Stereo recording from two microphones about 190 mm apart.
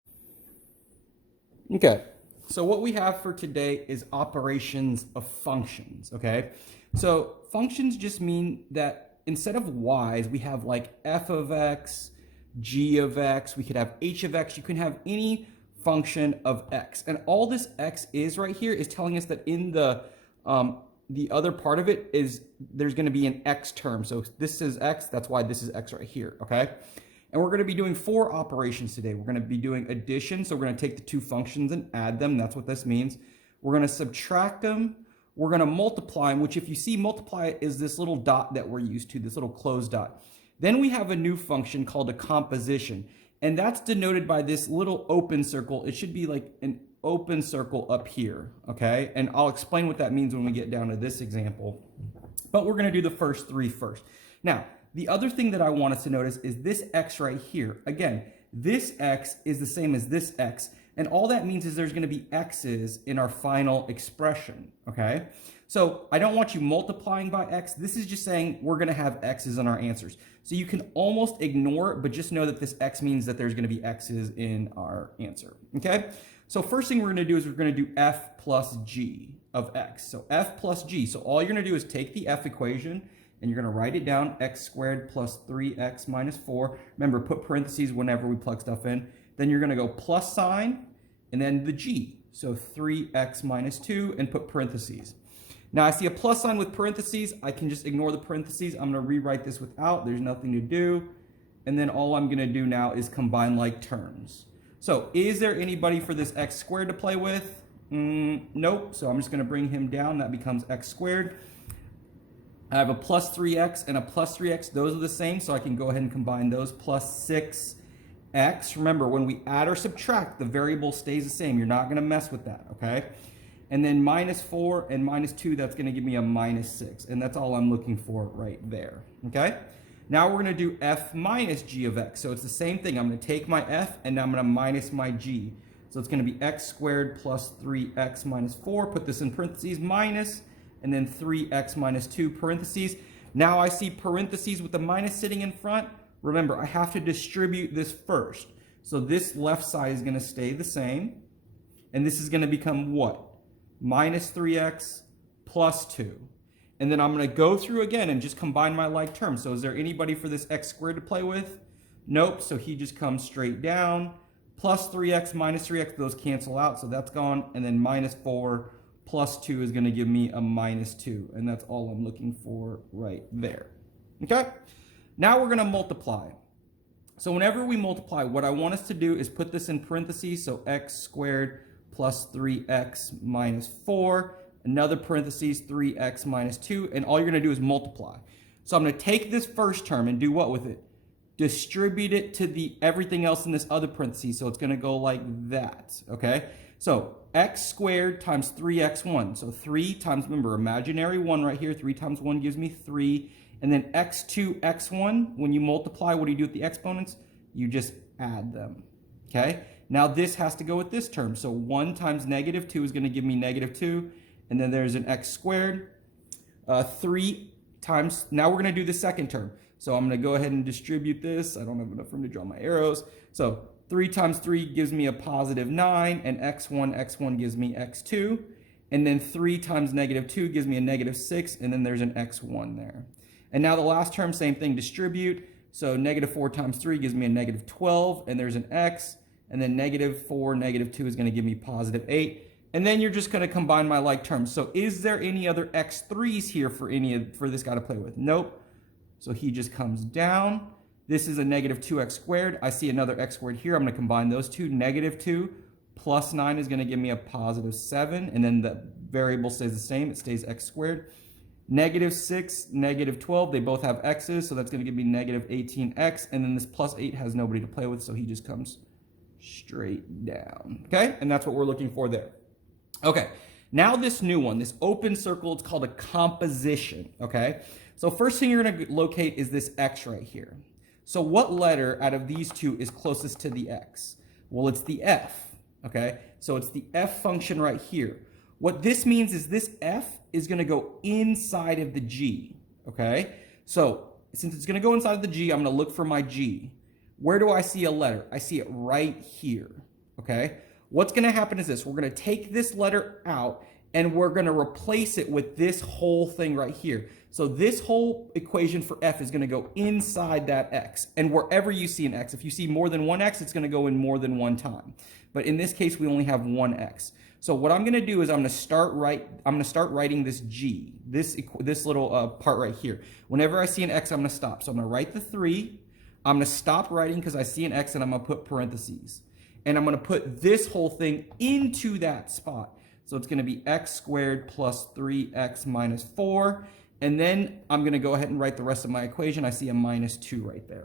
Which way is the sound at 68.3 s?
50° right (ahead or behind).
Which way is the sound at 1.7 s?
20° left (ahead or behind).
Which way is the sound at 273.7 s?
35° right (ahead or behind).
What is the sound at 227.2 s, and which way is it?
A man's voice, 40° right (ahead or behind).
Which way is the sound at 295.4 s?
40° right (ahead or behind).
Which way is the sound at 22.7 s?
30° right (ahead or behind).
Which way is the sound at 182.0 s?
40° right (ahead or behind).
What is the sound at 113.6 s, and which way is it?
Speech, 45° right (ahead or behind).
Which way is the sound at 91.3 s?
50° right (ahead or behind).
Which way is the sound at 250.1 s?
40° right (ahead or behind).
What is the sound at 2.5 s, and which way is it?
Speech, 30° right (ahead or behind).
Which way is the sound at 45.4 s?
40° right (ahead or behind).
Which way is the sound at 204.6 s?
40° right (ahead or behind).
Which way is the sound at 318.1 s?
45° right (ahead or behind).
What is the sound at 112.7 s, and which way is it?
A man's voice, 40° right (ahead or behind).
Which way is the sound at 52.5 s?
45° right (ahead or behind).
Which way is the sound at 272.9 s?
30° right (ahead or behind).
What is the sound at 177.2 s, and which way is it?
Speech, 40° right (ahead or behind).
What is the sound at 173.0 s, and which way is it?
Speech, 45° right (ahead or behind).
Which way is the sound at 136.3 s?
45° right (ahead or behind).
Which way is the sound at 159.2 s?
40° right (ahead or behind).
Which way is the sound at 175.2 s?
40° right (ahead or behind).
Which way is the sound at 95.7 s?
30° right (ahead or behind).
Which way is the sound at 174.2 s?
30° right (ahead or behind).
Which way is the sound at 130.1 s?
45° right (ahead or behind).